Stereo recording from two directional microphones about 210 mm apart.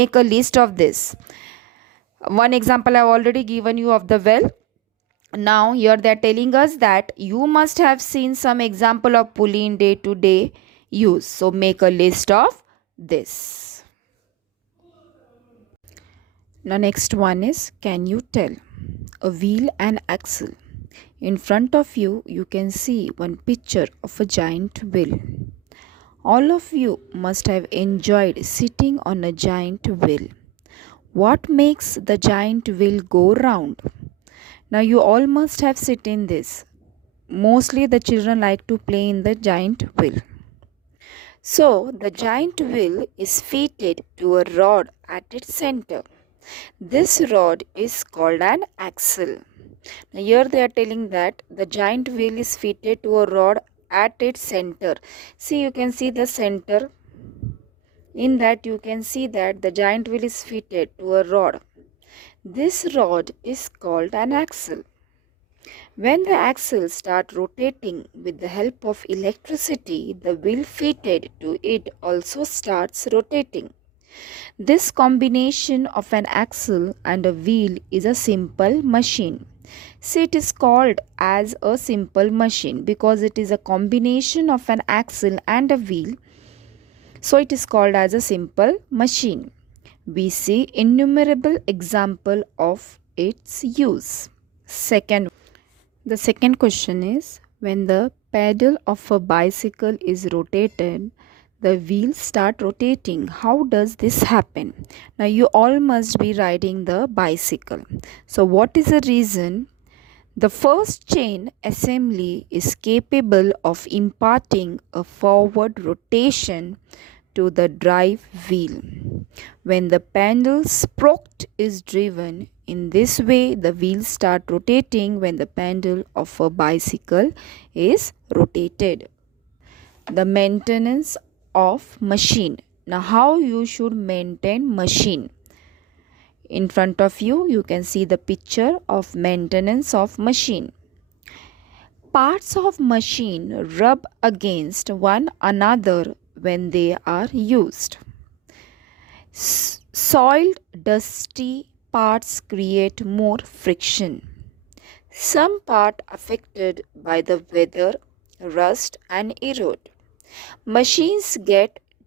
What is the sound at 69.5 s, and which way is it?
A woman's voice, 40° right (ahead or behind).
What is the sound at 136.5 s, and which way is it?
A woman's voice, 40° right (ahead or behind).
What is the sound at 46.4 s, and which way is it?
Speech, 45° right (ahead or behind).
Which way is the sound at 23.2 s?
45° right (ahead or behind).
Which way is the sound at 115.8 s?
45° right (ahead or behind).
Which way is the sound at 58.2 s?
40° right (ahead or behind).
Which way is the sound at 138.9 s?
40° right (ahead or behind).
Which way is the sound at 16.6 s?
40° right (ahead or behind).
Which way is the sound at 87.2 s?
40° right (ahead or behind).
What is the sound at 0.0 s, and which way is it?
A woman's voice, 45° right (ahead or behind).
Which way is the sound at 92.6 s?
40° right (ahead or behind).